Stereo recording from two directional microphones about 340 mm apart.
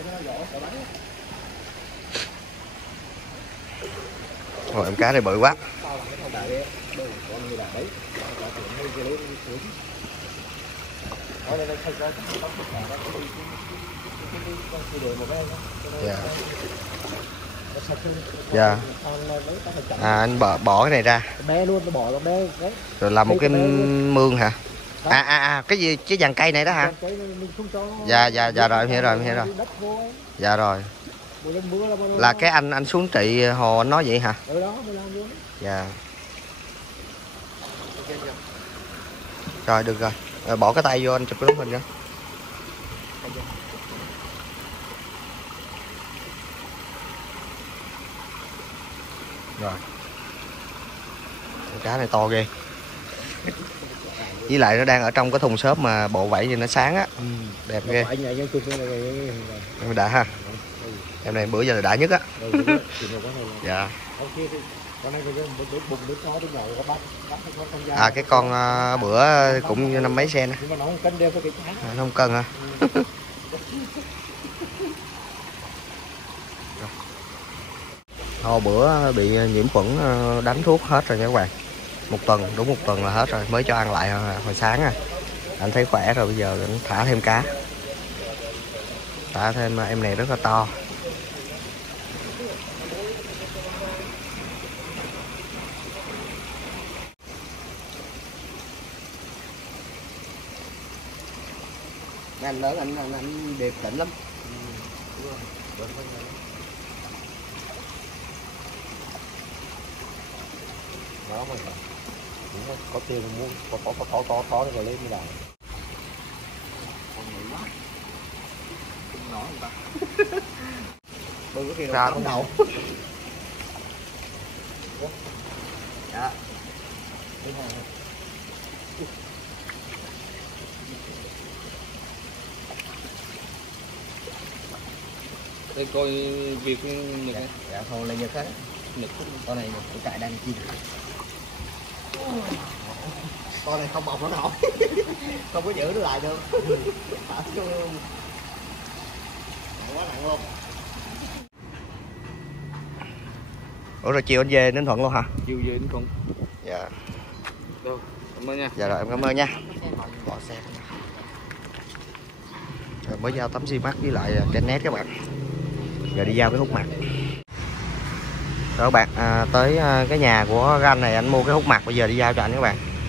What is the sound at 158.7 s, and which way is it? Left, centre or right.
Speech, centre.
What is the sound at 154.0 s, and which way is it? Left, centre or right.
Speech, centre.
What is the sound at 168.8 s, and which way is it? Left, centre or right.
Speech, centre.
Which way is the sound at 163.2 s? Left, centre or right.
Centre.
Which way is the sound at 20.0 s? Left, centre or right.
Centre.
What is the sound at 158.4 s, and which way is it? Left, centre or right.
Speech, centre.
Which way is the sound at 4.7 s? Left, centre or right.
Centre.